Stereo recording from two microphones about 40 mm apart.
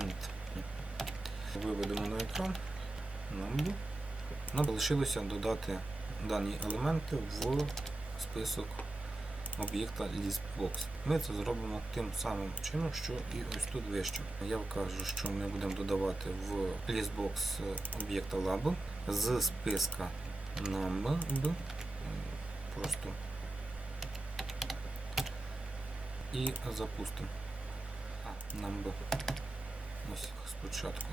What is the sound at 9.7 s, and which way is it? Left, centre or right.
Speech, centre.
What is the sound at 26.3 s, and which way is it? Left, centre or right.
Speech, centre.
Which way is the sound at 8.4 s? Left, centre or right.
Centre.